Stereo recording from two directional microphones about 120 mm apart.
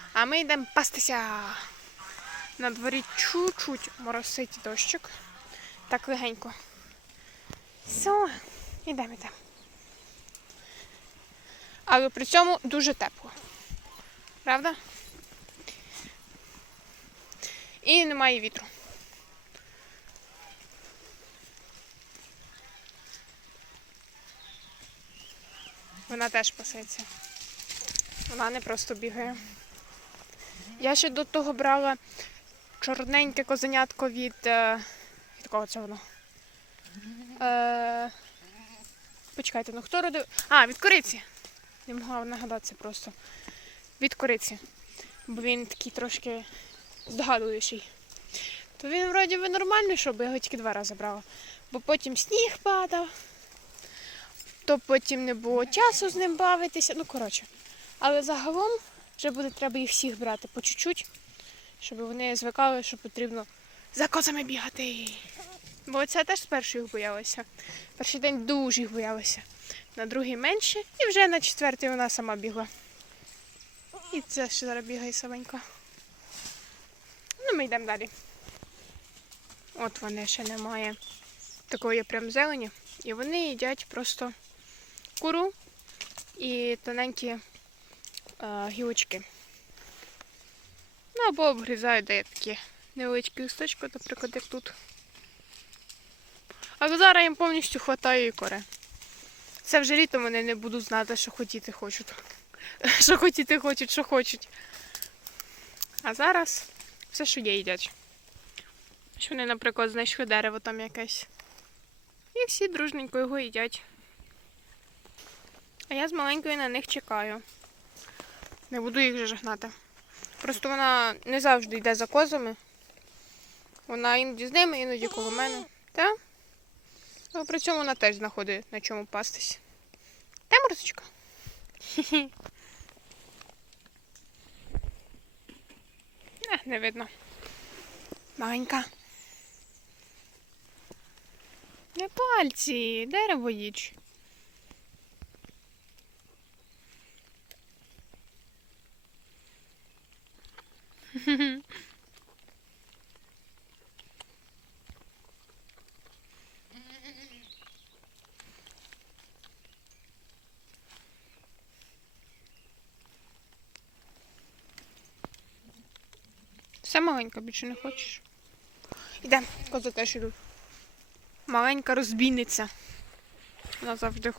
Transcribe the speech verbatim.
А ми йдемо пастися. На дворі чуть-чуть моросить дощик. Так легенько. Все, йдемо, йдемо. Але при цьому дуже тепло. Правда? І немає вітру. Вона теж пасеться. Вона не просто бігає. Я ще до того брала чорненьке козенятко від... від кого це воно? Е... Почекайте, ну хто родив? А, від кориці. Не могла нагадатися просто. Від кориці. Бо він такий трошки здогадливіший. То він вроді би нормальний, щоб я його тільки два рази брала. Бо потім сніг падав. То потім не було часу з ним бавитися. Ну, коротше. Але загалом вже буде треба їх всіх брати по чуть-чуть, щоб вони звикали, що потрібно за козами бігати. Бо це теж спершу їх боялася. Перший день дуже їх боялася. На другий менше. І вже на четвертий вона сама бігла. І це ще зараз бігає саменько. Ну, ми йдемо далі. От вони ще немає такої прям зелені. І вони їдять просто куру і тоненькі е, гілочки. Ну, або обгрізають, де є такі невеличкі листочки, наприклад, як тут. Але зараз їм повністю хватає і кори. Це вже літом вони не будуть знати, що хотіти хочуть. Що хотіти хочуть, що хочуть. А зараз все, що є, їдять. Що вони, наприклад, знайшли дерево там якесь. І всі дружненько його їдять. А я з маленькою на них чекаю. Не буду їх вже гнати. Просто вона не завжди йде за козами. Вона іноді з ними, іноді коло мене. Та? Але при цьому вона теж знаходить на чому пастись. Та, Морозочка? Хі-хі. Не, не видно. Маленька. Не пальці, дерево їдь. Все маленька, більше не хочеш? Ідемо, кози теж йдуть. Маленька розбійниця. Вона завжди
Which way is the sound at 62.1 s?
55° left (ahead or behind).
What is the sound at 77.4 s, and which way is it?
Speech, 25° left (ahead or behind).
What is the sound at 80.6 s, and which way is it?
Speech, 10° left (ahead or behind).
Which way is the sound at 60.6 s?
60° left (ahead or behind).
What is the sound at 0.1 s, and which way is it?
Speech, 10° left (ahead or behind).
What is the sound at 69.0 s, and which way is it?
Speech, 20° left (ahead or behind).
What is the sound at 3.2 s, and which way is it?
Speech, 35° left (ahead or behind).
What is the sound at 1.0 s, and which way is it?
Speech, 5° left (ahead or behind).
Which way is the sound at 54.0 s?
35° left (ahead or behind).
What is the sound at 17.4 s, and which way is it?
Speech, 20° left (ahead or behind).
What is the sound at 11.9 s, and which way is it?
Speech, 15° left (ahead or behind).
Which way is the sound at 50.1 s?
35° left (ahead or behind).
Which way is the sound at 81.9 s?
20° left (ahead or behind).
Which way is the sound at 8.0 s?
5° left (ahead or behind).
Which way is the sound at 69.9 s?
Centre (ahead or behind).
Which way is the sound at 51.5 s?
50° left (ahead or behind).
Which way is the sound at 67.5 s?
25° left (ahead or behind).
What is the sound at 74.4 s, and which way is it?
Speech, centre (ahead or behind).